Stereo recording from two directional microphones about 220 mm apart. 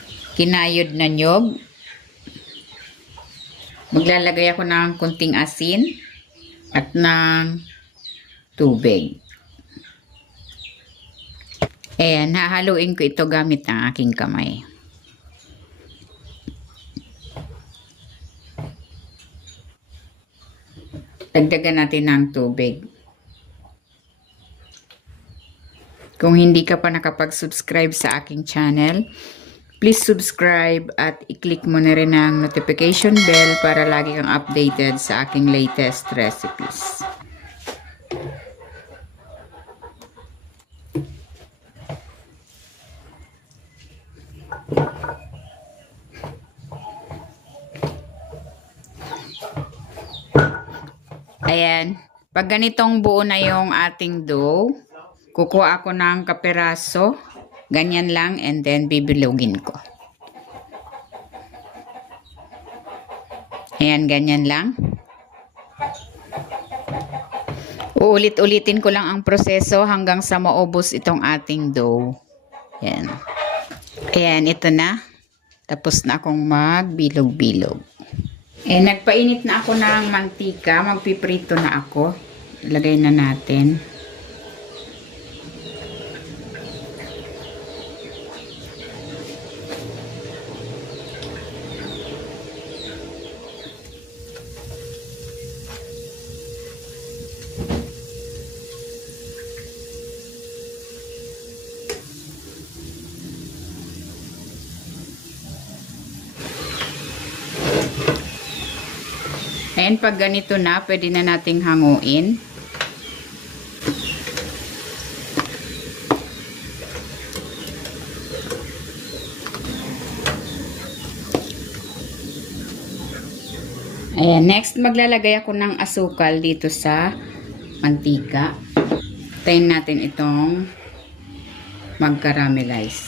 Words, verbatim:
kinayod na nyog. Maglalagay ako ng kunting asin at ng tubig. Ayan, hahaluin ko ito gamit ang aking kamay. Dagdagan natin ng tubig. Kung hindi ka pa nakapag-subscribe sa aking channel, please subscribe at i-click mo na rin ang notification bell para lagi kang updated sa aking latest recipes. Ayan, pag ganitong buo na yung ating dough, kukuha ako ng kapiraso. Ganyan lang, and then bibilugin ko. Ayan, ganyan lang. Uulit-ulitin ko lang ang proseso hanggang sa maubos itong ating dough. Ayan. Ayan, ito na. Tapos na akong magbilog-bilog. Eh, nagpainit na ako ng mantika. Magpiprito na ako. Lagay na natin. Ayan, pag ganito na, pwede na nating hanguin. Ayan, next maglalagay ako ng asukal dito sa mantika. Tayin natin itong mag-caramelize.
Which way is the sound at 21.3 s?
55° left (ahead or behind).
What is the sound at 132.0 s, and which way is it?
A woman's voice, 50° left (ahead or behind).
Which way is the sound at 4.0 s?
55° left (ahead or behind).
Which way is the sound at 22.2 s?
55° left (ahead or behind).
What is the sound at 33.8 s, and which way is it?
Speech, 55° left (ahead or behind).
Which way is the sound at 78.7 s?
50° left (ahead or behind).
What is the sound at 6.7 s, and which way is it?
Speech, 50° left (ahead or behind).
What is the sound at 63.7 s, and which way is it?
Speech, 45° left (ahead or behind).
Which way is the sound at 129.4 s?
50° left (ahead or behind).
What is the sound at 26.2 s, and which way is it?
Speech, 55° left (ahead or behind).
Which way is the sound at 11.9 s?
50° left (ahead or behind).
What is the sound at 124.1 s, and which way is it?
A woman's voice, 20° left (ahead or behind).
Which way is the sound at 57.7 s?
35° left (ahead or behind).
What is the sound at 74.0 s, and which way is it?
A woman's voice, 55° left (ahead or behind).